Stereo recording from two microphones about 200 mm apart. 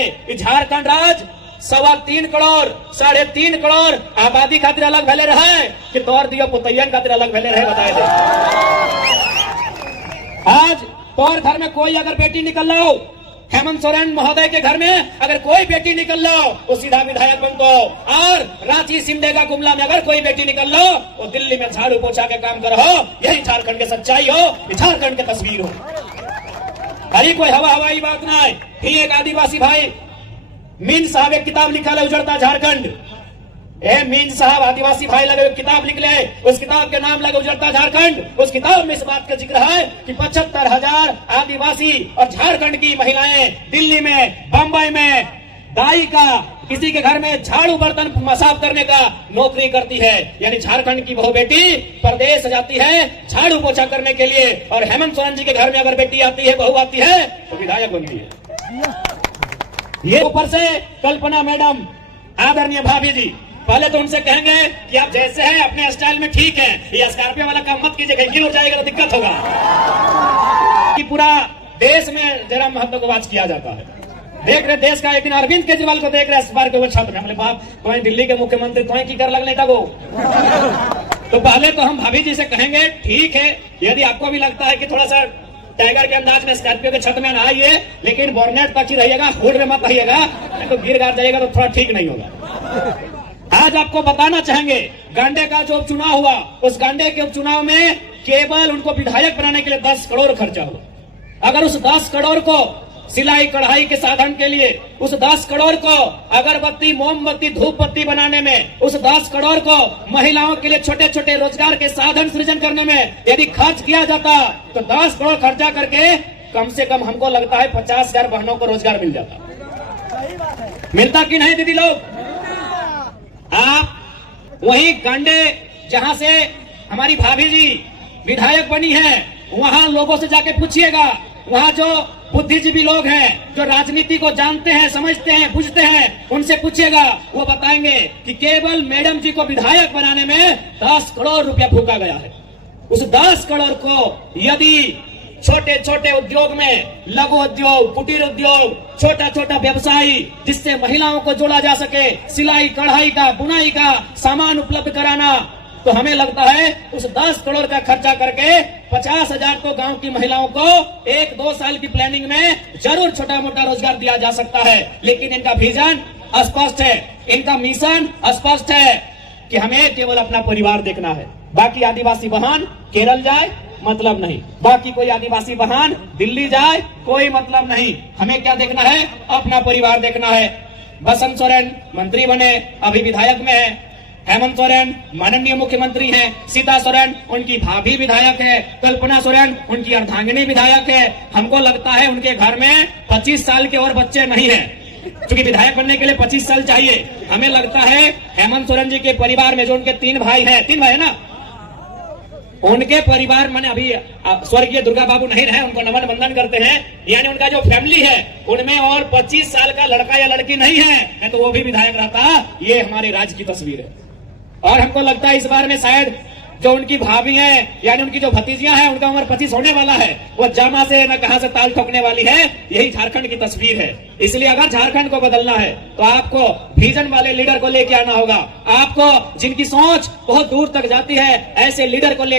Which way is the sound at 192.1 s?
25° right (ahead or behind).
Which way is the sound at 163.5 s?
60° left (ahead or behind).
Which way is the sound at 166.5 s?
60° left (ahead or behind).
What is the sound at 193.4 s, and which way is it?
A man's voice, 60° left (ahead or behind).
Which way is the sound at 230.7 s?
55° left (ahead or behind).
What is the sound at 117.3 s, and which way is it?
A man's voice, 60° left (ahead or behind).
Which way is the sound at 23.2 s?
25° right (ahead or behind).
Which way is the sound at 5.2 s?
25° right (ahead or behind).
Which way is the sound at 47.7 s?
25° right (ahead or behind).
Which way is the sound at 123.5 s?
30° left (ahead or behind).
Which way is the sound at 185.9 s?
60° left (ahead or behind).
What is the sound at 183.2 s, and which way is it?
A woman's voice, 60° left (ahead or behind).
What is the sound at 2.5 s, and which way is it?
A man's voice, 20° right (ahead or behind).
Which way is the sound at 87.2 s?
60° left (ahead or behind).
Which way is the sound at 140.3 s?
25° right (ahead or behind).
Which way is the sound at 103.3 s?
60° left (ahead or behind).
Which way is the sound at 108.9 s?
60° left (ahead or behind).